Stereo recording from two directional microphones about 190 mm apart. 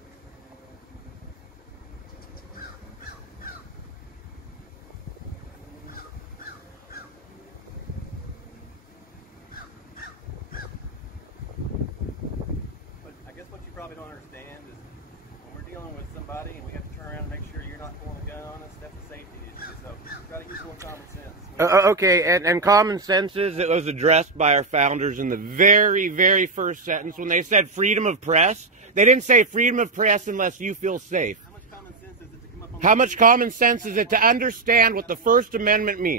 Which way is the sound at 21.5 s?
15° right (ahead or behind).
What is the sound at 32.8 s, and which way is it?
Speech, 40° right (ahead or behind).